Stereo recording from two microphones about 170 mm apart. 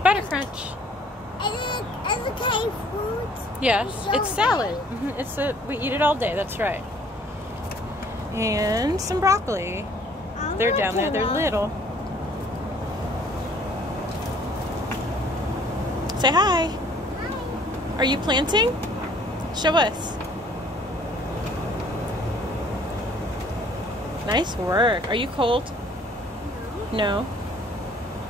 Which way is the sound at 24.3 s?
25° right (ahead or behind).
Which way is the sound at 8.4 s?
20° right (ahead or behind).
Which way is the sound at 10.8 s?
15° right (ahead or behind).